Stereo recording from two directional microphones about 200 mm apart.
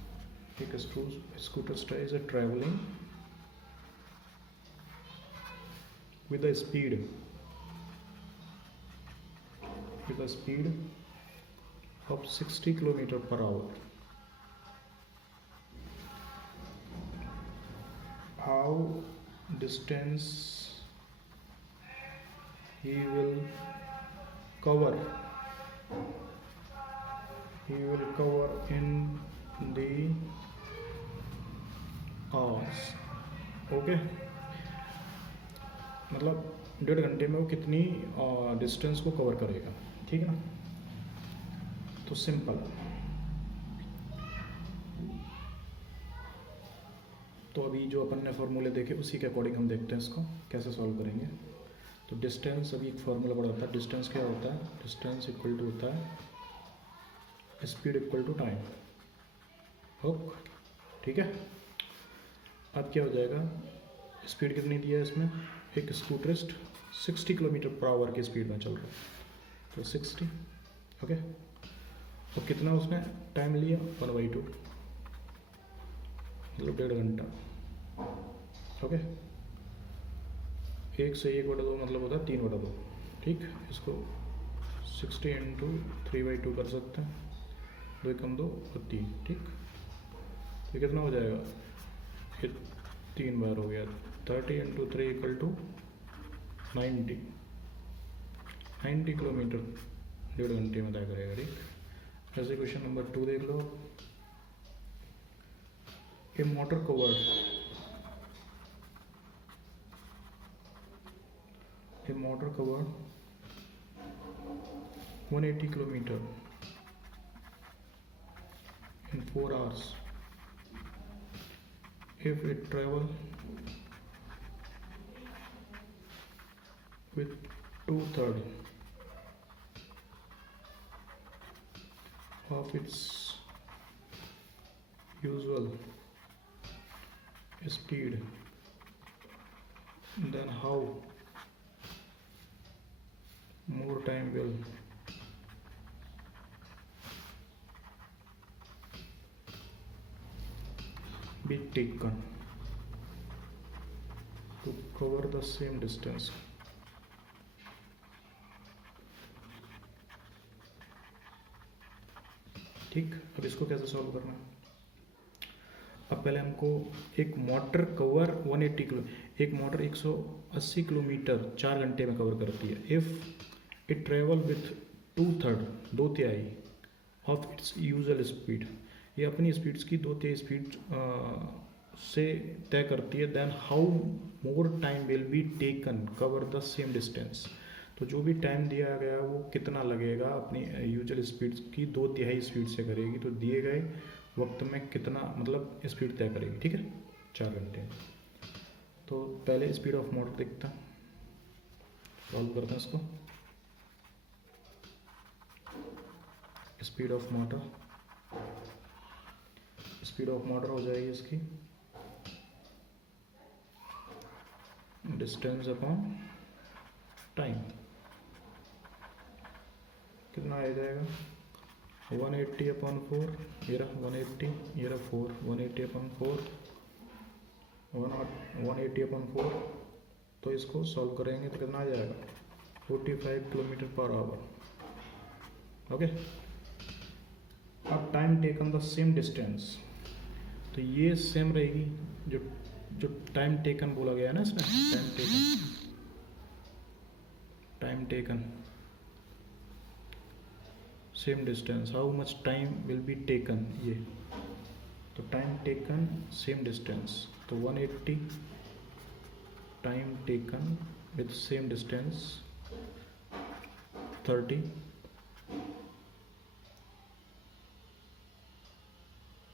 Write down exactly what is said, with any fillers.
Take a scooter style is a traveling with a speed with a speed of sixty kilometers per hour. How distance he will cover he will cover in the hours. Okay, मतलब डेढ़ घंटे में वो कितनी distance को cover करेगा, ठीक है ना। तो सिंपल, तो अभी जो अपन ने फॉर्मूले देखे उसी के अकॉर्डिंग हम देखते हैं इसको कैसे सॉल्व करेंगे। तो डिस्टेंस, अभी एक फार्मूला पड़ा था, डिस्टेंस क्या होता है, डिस्टेंस इक्वल टू होता है speed equal to time. Okay, ठीक है। अब क्या हो जाएगा, स्पीड कितनी दिया है इसमें, एक स्कूटरिस्ट साठ किलोमीटर पर आवर की स्पीड में चल रहा है, तो साठ, ओके। और कितना उसने टाइम लिया, वन बाई टू, मतलब डेढ़ घंटा, ओके। एक से एक बटा दो मतलब होता है तीन बटा दो, ठीक। इसको sixty into three by two कर सकते हैं, दो एकम दो और तीन, ठीक। तो कितना हो जाएगा, ये तीन बार हो गया, thirty into three equal to ninety, ninety kilometre डेढ़ घंटे में तय करेगा, ठीक। ऐसे क्वेश्चन नंबर टू देख लो। ए motor covered A motor covered one hundred eighty kilometer in four hours if it travel with two-thirds of its usual speed, then how more time will be taken to cover the same distance. ठीक, अब इसको कैसे solve करना है। अब पहले हमको एक मोटर कवर एक सौ अस्सी किलो एक मोटर एक सौ अस्सी किलोमीटर चार घंटे में कवर करती है। If it travel with to third दो तिहाई ऑफ इट्स यूजुअल स्पीड, ये अपनी स्पीड्स की दो तिहाई स्पीड से तय करती है। Then how more time will be taken cover the same distance, तो जो भी टाइम दिया गया वो कितना लगेगा, अपनी यूजुअल स्पीड की दो तिहाई स्पीड से करेगी, तो दिए गए वक्त में कितना मतलब स्पीड तय करेगी, ठीक है, चार घंटे। तो पहले स्पीड ऑफ मोटर देखते हैं, सॉल्व करते हैं इसको। Speed of motor speed of motor हो जाएगी इसकी डिस्टेंस अपॉन टाइम, कितना आ जाएगा, वन एट्टी अपॉन फोर, ये रहा वन एट्टी, ये रहा four, one eighty upon four, one eighty upon four. तो इसको सॉल्व करेंगे तो कितना आ जाएगा, forty five kilometre per hour, okay. अब time taken the same distance, तो ये सेम रहेगी, जो जो टाइम टेकन बोला गया है ना इसमें, time taken time taken same distance, how much time will be taken, ये तो टाइम टेकन सेम डिस्टेंस, तो one eighty time taken with same distance thirty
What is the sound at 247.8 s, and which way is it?
Speech, 60° right (ahead or behind).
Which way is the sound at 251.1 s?
60° right (ahead or behind).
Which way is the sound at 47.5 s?
65° right (ahead or behind).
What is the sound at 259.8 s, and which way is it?
A man's voice, 60° right (ahead or behind).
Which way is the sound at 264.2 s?
60° right (ahead or behind).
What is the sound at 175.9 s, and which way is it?
Speech, 60° right (ahead or behind).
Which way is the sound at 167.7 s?
60° right (ahead or behind).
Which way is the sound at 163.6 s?
60° right (ahead or behind).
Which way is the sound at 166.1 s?
60° right (ahead or behind).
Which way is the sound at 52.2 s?
60° right (ahead or behind).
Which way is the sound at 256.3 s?
60° right (ahead or behind).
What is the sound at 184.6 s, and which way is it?
A man's voice, 60° right (ahead or behind).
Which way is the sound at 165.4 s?
60° right (ahead or behind).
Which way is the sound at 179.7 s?
60° right (ahead or behind).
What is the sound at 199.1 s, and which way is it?
A man's voice, 60° right (ahead or behind).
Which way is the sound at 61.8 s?
60° right (ahead or behind).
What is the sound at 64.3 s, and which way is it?
Speech, 60° right (ahead or behind).